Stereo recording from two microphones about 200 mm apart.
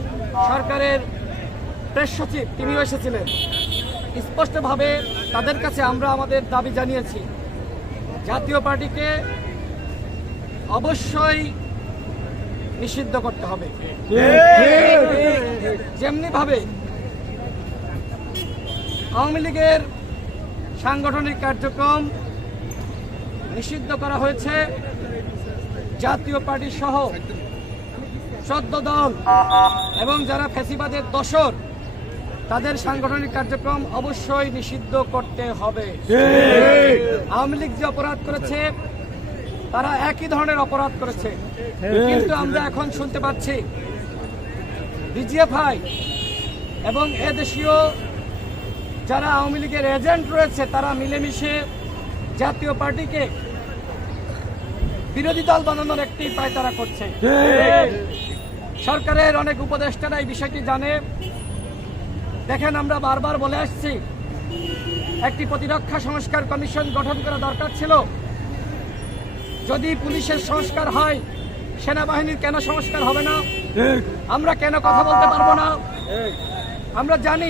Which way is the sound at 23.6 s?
Centre (ahead or behind).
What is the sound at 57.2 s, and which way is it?
Speech, 25° right (ahead or behind).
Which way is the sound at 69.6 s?
5° left (ahead or behind).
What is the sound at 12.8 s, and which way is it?
Speech, centre (ahead or behind).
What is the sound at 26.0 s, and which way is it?
A man's voice, centre (ahead or behind).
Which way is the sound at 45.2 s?
Centre (ahead or behind).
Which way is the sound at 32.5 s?
Centre (ahead or behind).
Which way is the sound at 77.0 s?
5° left (ahead or behind).